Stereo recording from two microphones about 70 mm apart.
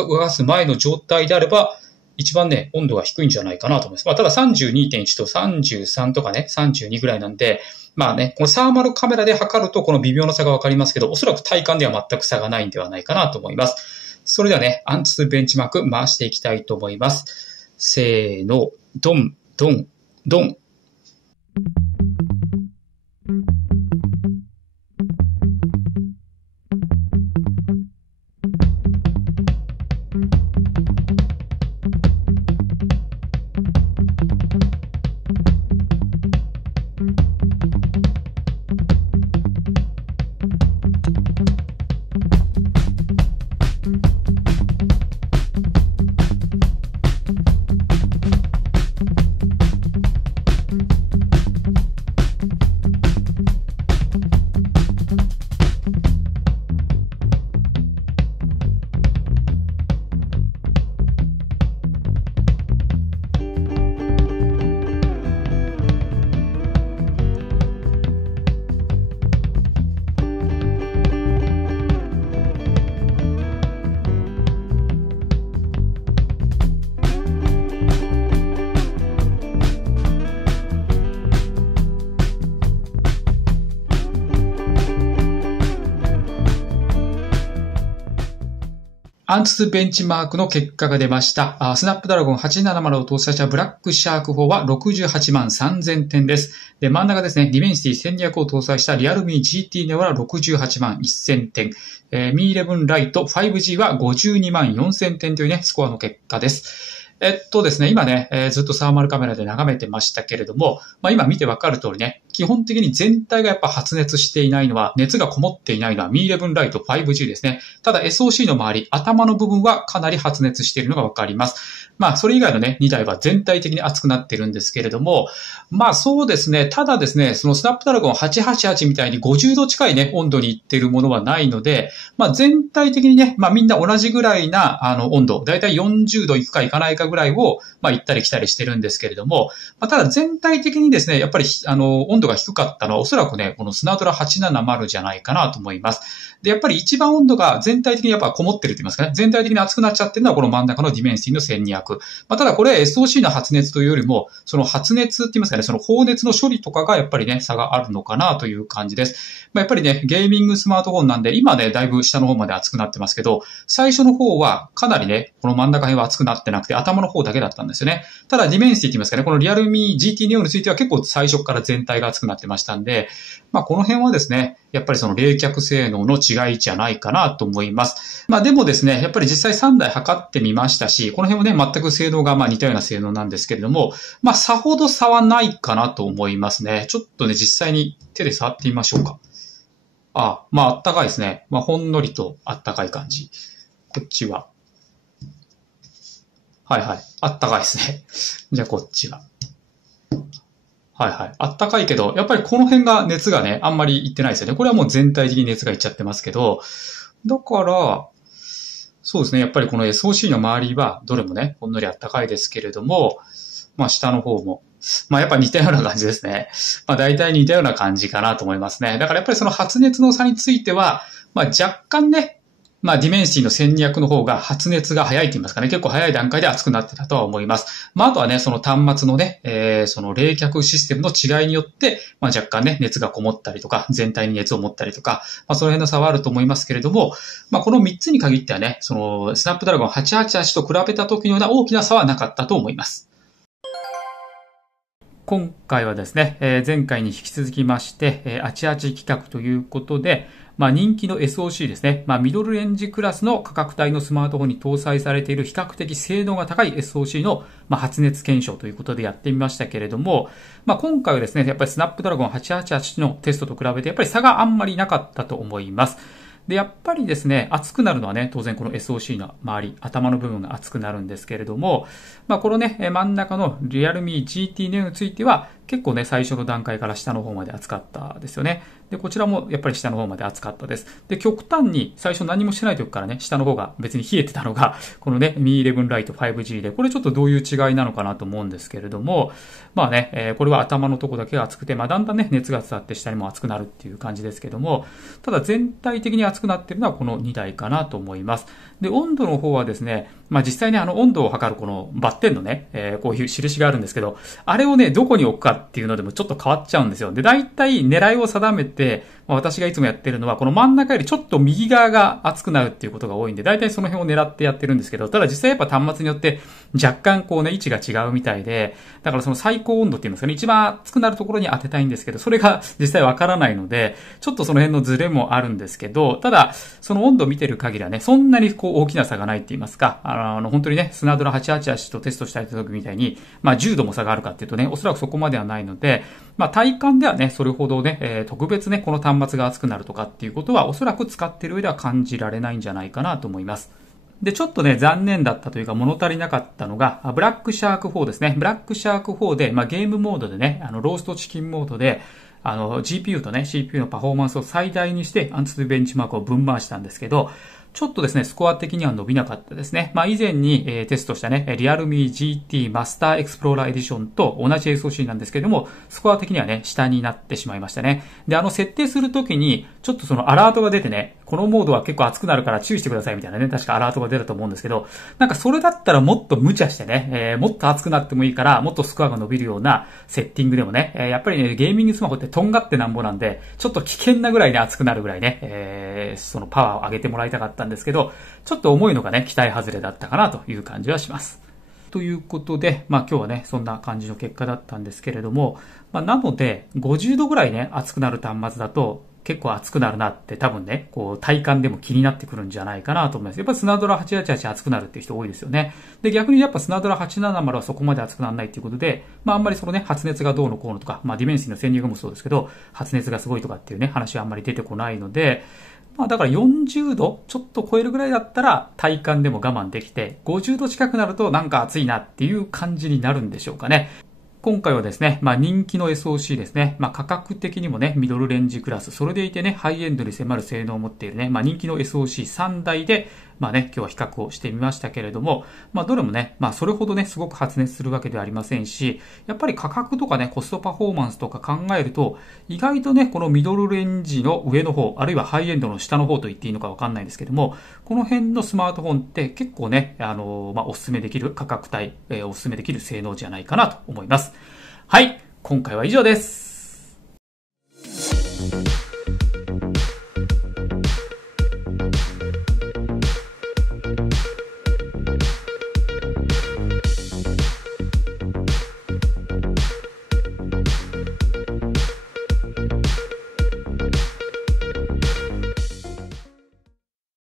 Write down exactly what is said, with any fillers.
ガす前の状態であれば、一番ね、温度が低いんじゃないかなと思います。まあ、ただ さんじゅうにてんいち とさんじゅうさんとかね、さんじゅうにぐらいなんで、まあね、このサーマルカメラで測るとこの微妙な差がわかりますけど、おそらく体感では全く差がないんではないかなと思います。それではね、アンツーベンチマーク回していきたいと思います。せーの、ドン、ドン、ドン。アンツーベンチマークの結果が出ました。スナップドラゴンはちななまるを搭載したブラックシャークフォーはろくじゅうはちまんさんぜんてんです。で、真ん中ですね、ディメンシティせんにひゃくを搭載したリアルミ ジーティー ネオはろくじゅうはちまんせんてん。えー、ミーイレブン ライト ファイブジー はごじゅうにまんよんせんてんというね、スコアの結果です。えっとですね、今ね、えー、ずっとサーマルカメラで眺めてましたけれども、まあ今見てわかる通りね、基本的に全体がやっぱ発熱していないのは、熱がこもっていないのは ミーイレブン ライト ファイブジー ですね。ただ エスオーシー の周り、頭の部分はかなり発熱しているのがわかります。まあそれ以外のね、にだいは全体的に熱くなっているんですけれども、まあそうですね、ただですね、そのスナップドラゴンはちはちはちみたいにごじゅうど近いね、温度にいっているものはないので、まあ全体的にね、まあみんな同じぐらいなあの温度、だいたいよんじゅうどいくかいかないかぐらいを、まあ行ったり来たりしてるんですけれども、まあただ全体的にですね、やっぱりあの温度が低かったのはおそらくね、このスナドラはちななまるじゃないかなと思います。で、やっぱり一番温度が全体的にやっぱこもってると言いますかね、全体的に熱くなっちゃってるのはこの真ん中のディメンシティのせんにひゃく。まあただこれ エスオーシー の発熱というよりも、その発熱って言いますかね、その放熱の処理とかがやっぱりね、差があるのかなという感じです。まあやっぱりね、ゲーミングスマートフォンなんで、今ね、だいぶ下の方まで熱くなってますけど、最初の方はかなりね、この真ん中辺は熱くなってなくて、頭の方だけだったんですよね。ただディメンシティって言いますかね、このリアルミ ジーティー ネオについては結構最初から全体が熱くなってましたんで、まあこの辺はですね、やっぱりその冷却性能の違いじゃないかなと思います。まあでもですね、やっぱり実際さんだい測ってみましたし、この辺はね、全く性能がまあ似たような性能なんですけれども、まあさほど差はないかなと思いますね。ちょっとね、実際に手で触ってみましょうか。あ、まああったかいですね。まあほんのりとあったかい感じ。こっちは。はいはい。あったかいですね。じゃあこっちは。はいはい。あったかいけど、やっぱりこの辺が熱がね、あんまりいってないですよね。これはもう全体的に熱がいっちゃってますけど、だから、そうですね。やっぱりこの エスオーシー の周りはどれもね、ほんのりあったかいですけれども、まあ下の方も、まあやっぱ似たような感じですね。まあ大体似たような感じかなと思いますね。だからやっぱりその発熱の差については、まあ若干ね、まあ、ディメンシティのせんにひゃくの方が発熱が早いと言いますかね。結構早い段階で熱くなってたとは思います。まあ、あとはね、その端末のね、えー、その冷却システムの違いによって、まあ、若干ね、熱がこもったりとか、全体に熱を持ったりとか、まあ、その辺の差はあると思いますけれども、まあ、このみっつに限ってはね、その、スナップドラゴンはちはちはちと比べた時のような大きな差はなかったと思います。 今回はですね、えー、前回に引き続きまして、えー、あちあち企画ということで、まあ、人気の エスオーシー ですね、まあ、ミドルレンジクラスの価格帯のスマートフォンに搭載されている比較的性能が高い エスオーシー の、まあ、発熱検証ということでやってみましたけれども、まあ、今回はですね、やっぱりスナップドラゴンはちはちはちのテストと比べてやっぱり差があんまりなかったと思います。で、やっぱりですね、熱くなるのはね、当然この エスオーシー の周り、頭の部分が熱くなるんですけれども、まあこのね、真ん中の リアルミ ジーティー ネオについては、結構ね、最初の段階から下の方まで熱かったですよね。で、こちらもやっぱり下の方まで熱かったです。で、極端に最初何もしてない時からね、下の方が別に冷えてたのが、このね、ミ イレブン ライト ファイブジー で、これちょっとどういう違いなのかなと思うんですけれども、まあね、えー、これは頭のとこだけが熱くて、まあだんだんね、熱が伝わって下にも熱くなるっていう感じですけども、ただ全体的に熱くなってるのはこのにだいかなと思います。で、温度の方はですね、まあ実際ね、あの温度を測るこのバッテンのね、えー、こういう印があるんですけど、あれをね、どこに置くかっていうのでもちょっと変わっちゃうんですよ。で、大体狙いを定めて、まあ、私がいつもやってるのは、この真ん中よりちょっと右側が熱くなるっていうことが多いんで、大体その辺を狙ってやってるんですけど、ただ実際やっぱ端末によって若干こうね、位置が違うみたいで、だからその最高温度っていうんですかね、一番熱くなるところに当てたいんですけど、それが実際わからないので、ちょっとその辺のズレもあるんですけど、ただ、その温度を見てる限りはね、そんなにこう大きな差がないって言いますか、あの、本当にね、スナドラはちはちはちとテストした時みたいに、まあじゅうども差があるかっていうとね、おそらくそこまではないので、まあ体感ではね、それほどね、えー、特別ね、この端末が熱くなるとかっていうことはおそらく使っている上では感じられないんじゃないかなと思います。で、ちょっとね、残念だったというか物足りなかったのが、ブラックシャークフォーですね。ブラックシャークフォーで、まあゲームモードでね、あの、ローストチキンモードで、あの、ジーピーユー とね、シーピーユー のパフォーマンスを最大にして、アンツーベンチマークを分回したんですけど、ちょっとですね、スコア的には伸びなかったですね。まあ以前に、えー、テストしたね、リアルミ ジーティー マスターエクスプローラーエディションと同じ エスオーシー なんですけれども、スコア的にはね、下になってしまいましたね。で、あの設定するときに、ちょっとそのアラートが出てね、このモードは結構熱くなるから注意してくださいみたいなね、確かアラートが出たと思うんですけど、なんかそれだったらもっと無茶してね、えー、もっと熱くなってもいいから、もっとスコアが伸びるようなセッティングでもね、えー、やっぱりね、ゲーミングスマホってとんがってなんぼなんで、ちょっと危険なぐらいね、熱くなるぐらいね、えー、そのパワーを上げてもらいたかったんですけど、ちょっと重いのがね、期待外れだったかなという感じはします。ということで、まあ今日はね、そんな感じの結果だったんですけれども、まあなので、ごじゅうどぐらいね、熱くなる端末だと、結構熱くなるなって多分ね、こう体感でも気になってくるんじゃないかなと思います。やっぱりスナドラはちはちはち熱くなるっていう人多いですよね。で、逆にやっぱスナドラはちななまるはそこまで熱くならないっていうことで、まああんまりそのね、発熱がどうのこうのとか、まあディメンシーの潜入後もそうですけど、発熱がすごいとかっていうね、話はあんまり出てこないので、まあだからよんじゅうどちょっと超えるぐらいだったら体感でも我慢できて、ごじゅうど近くなるとなんか暑いなっていう感じになるんでしょうかね。今回はですね、まあ人気の エスオーシー ですね。まあ価格的にもね、ミドルレンジクラス、それでいてね、ハイエンドに迫る性能を持っているね、まあ人気の エスオーシーさんだいで、まあね、今日は比較をしてみましたけれども、まあどれもね、まあそれほどね、すごく発熱するわけではありませんし、やっぱり価格とかね、コストパフォーマンスとか考えると、意外とね、このミドルレンジの上の方、あるいはハイエンドの下の方と言っていいのかわかんないですけども、この辺のスマートフォンって結構ね、あの、まあおすすめできる価格帯、えー、おすすめできる性能じゃないかなと思います。はい、今回は以上です。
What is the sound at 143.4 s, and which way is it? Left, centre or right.
Speech, centre.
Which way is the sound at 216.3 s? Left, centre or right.
Right.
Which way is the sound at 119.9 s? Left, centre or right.
Centre.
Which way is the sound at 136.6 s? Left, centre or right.
Centre.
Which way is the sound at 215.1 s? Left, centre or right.
Right.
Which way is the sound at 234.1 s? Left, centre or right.
Centre.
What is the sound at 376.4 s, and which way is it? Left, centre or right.
Speech, right.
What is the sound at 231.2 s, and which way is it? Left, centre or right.
Speech, centre.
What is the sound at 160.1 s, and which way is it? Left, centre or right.
Speech, right.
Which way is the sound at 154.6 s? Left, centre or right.
Centre.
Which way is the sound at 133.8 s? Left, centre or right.
Centre.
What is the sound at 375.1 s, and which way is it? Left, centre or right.
Speech, centre.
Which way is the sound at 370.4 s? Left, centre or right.
Right.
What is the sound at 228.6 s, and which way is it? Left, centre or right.
Speech, centre.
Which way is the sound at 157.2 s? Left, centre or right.
Centre.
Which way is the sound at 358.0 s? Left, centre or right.
Centre.